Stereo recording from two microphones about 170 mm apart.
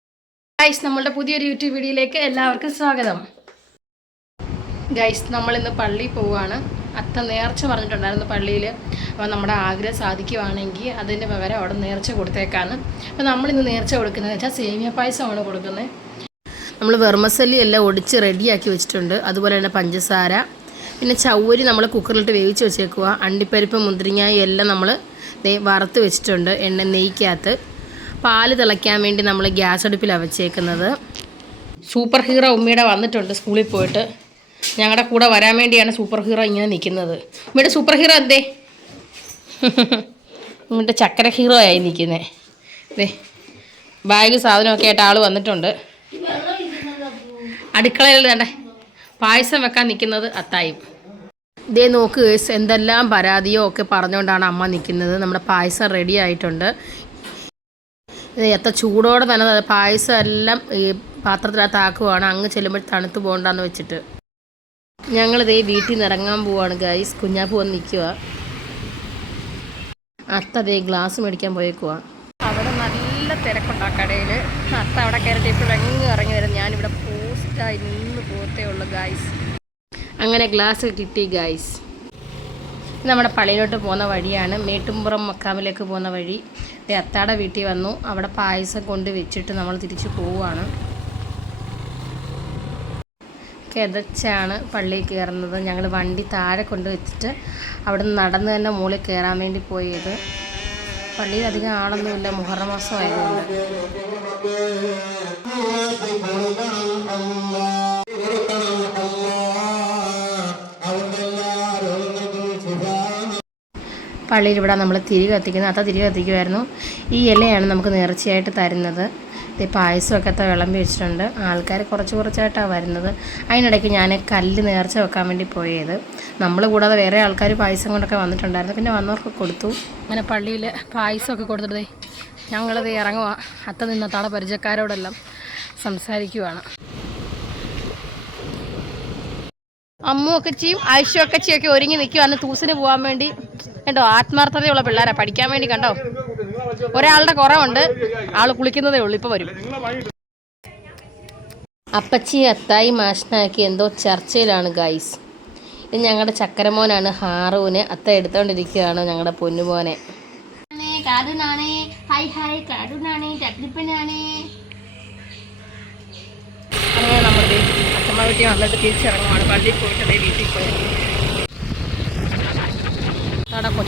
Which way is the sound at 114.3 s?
15° right (ahead or behind).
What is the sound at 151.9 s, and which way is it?
A man's voice, 10° right (ahead or behind).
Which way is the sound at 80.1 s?
10° right (ahead or behind).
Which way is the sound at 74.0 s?
5° left (ahead or behind).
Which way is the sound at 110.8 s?
55° left (ahead or behind).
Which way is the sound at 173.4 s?
5° left (ahead or behind).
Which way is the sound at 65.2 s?
10° right (ahead or behind).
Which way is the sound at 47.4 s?
10° right (ahead or behind).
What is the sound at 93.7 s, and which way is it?
A woman's voice, 15° right (ahead or behind).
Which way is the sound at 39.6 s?
5° right (ahead or behind).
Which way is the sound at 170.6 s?
Centre (ahead or behind).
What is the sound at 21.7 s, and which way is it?
A woman's voice, 15° right (ahead or behind).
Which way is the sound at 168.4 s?
15° right (ahead or behind).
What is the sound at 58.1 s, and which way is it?
A woman's voice, 15° right (ahead or behind).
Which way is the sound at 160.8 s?
25° left (ahead or behind).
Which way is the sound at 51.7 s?
10° right (ahead or behind).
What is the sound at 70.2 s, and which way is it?
A woman's voice, 20° right (ahead or behind).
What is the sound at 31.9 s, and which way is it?
Speech, centre (ahead or behind).